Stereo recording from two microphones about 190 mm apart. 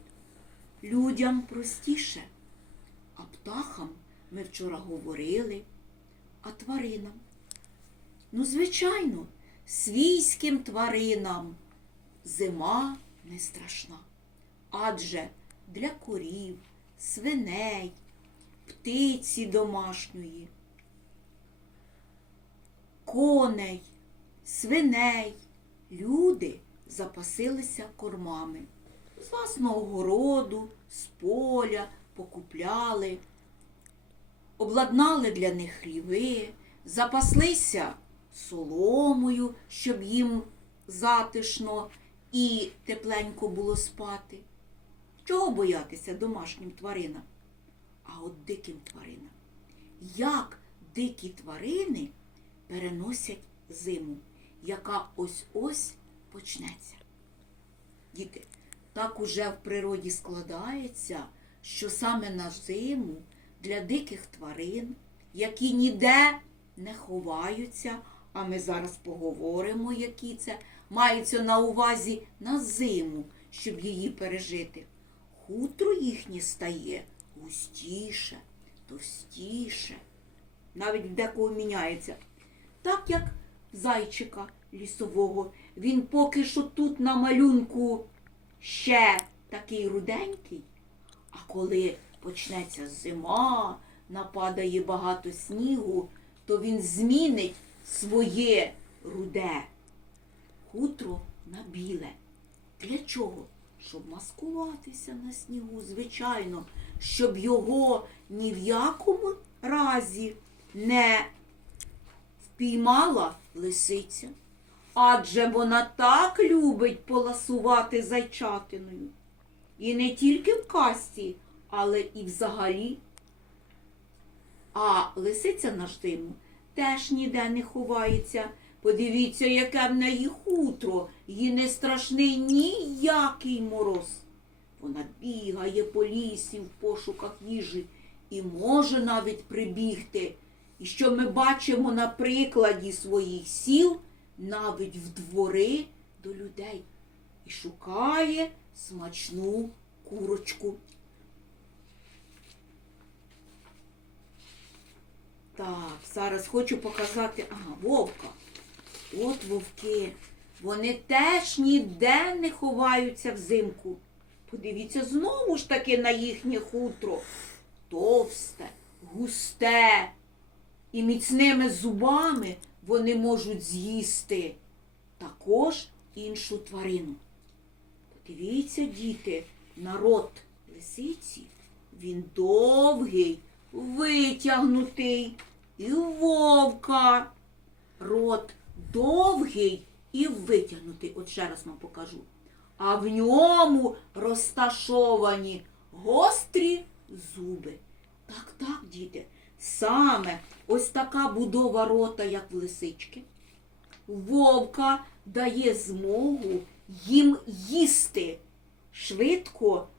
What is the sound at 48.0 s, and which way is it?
Speech, 15° right (ahead or behind).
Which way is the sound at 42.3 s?
20° right (ahead or behind).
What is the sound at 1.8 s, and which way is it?
A woman's voice, 15° right (ahead or behind).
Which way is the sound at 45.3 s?
15° right (ahead or behind).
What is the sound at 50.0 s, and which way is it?
Speech, 15° right (ahead or behind).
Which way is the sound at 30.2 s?
15° right (ahead or behind).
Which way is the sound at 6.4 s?
15° right (ahead or behind).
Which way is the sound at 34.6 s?
20° right (ahead or behind).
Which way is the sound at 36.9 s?
20° right (ahead or behind).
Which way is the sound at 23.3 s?
15° right (ahead or behind).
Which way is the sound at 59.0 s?
15° right (ahead or behind).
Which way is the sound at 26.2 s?
15° right (ahead or behind).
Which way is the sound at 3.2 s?
15° right (ahead or behind).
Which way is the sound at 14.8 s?
15° right (ahead or behind).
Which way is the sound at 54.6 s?
15° right (ahead or behind).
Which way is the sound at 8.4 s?
15° right (ahead or behind).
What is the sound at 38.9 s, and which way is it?
Speech, 15° right (ahead or behind).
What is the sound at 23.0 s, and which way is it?
Cough, 15° right (ahead or behind).